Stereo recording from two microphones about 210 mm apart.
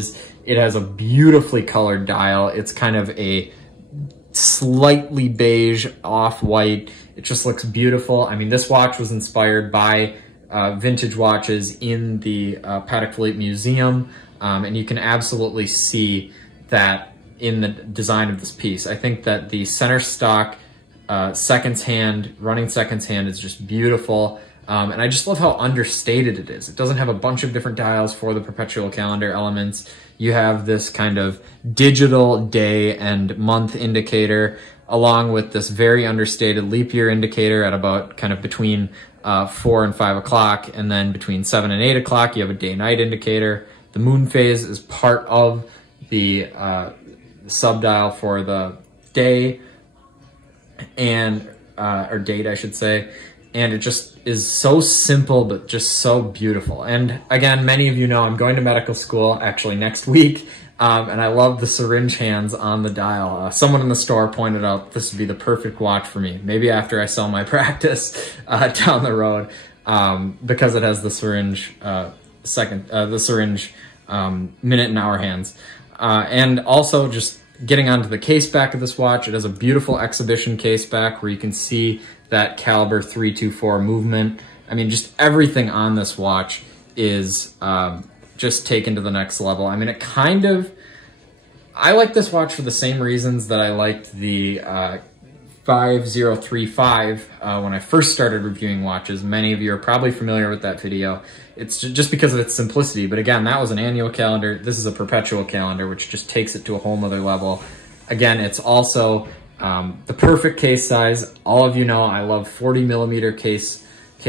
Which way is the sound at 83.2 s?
40° right (ahead or behind).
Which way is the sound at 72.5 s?
25° right (ahead or behind).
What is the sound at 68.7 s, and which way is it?
Speech, 25° right (ahead or behind).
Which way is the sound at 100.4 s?
25° right (ahead or behind).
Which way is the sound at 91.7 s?
25° right (ahead or behind).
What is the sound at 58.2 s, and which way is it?
Speech, 25° right (ahead or behind).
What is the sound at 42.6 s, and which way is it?
Speech, 25° right (ahead or behind).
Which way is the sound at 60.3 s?
25° right (ahead or behind).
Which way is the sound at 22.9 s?
25° right (ahead or behind).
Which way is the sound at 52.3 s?
25° right (ahead or behind).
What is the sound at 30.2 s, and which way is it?
Speech, 25° right (ahead or behind).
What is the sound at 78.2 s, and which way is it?
Speech, 25° right (ahead or behind).